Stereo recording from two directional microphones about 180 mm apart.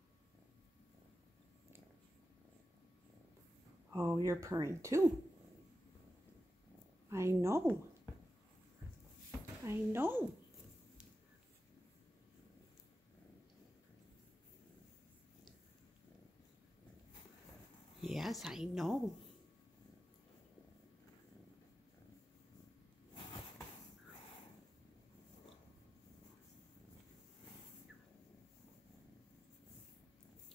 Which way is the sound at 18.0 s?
Centre (ahead or behind).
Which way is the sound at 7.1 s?
15° right (ahead or behind).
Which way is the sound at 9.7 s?
10° right (ahead or behind).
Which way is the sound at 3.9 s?
15° right (ahead or behind).